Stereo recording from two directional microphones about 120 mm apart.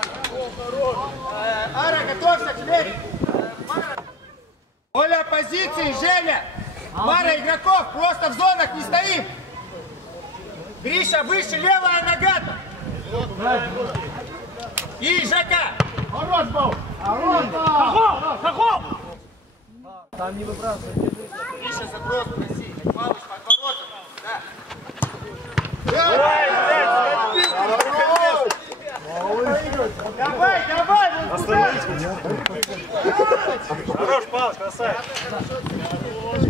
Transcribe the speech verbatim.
Ара, готовься теперь! Оля, позиции, Женя! Пара игроков, просто в зонах не стоим! Гриша, выше, левая нога! И Жака! Хорош был! Хорош был! Там не выбрасывай, держись. Гриша, заброс, проси. Павлович, под воротом. Да. Давай, давай! Остановись! Хорош, Павлович, красавец!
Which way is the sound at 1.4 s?
30° left (ahead or behind).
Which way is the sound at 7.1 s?
45° left (ahead or behind).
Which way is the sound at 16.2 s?
15° right (ahead or behind).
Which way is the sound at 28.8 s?
15° left (ahead or behind).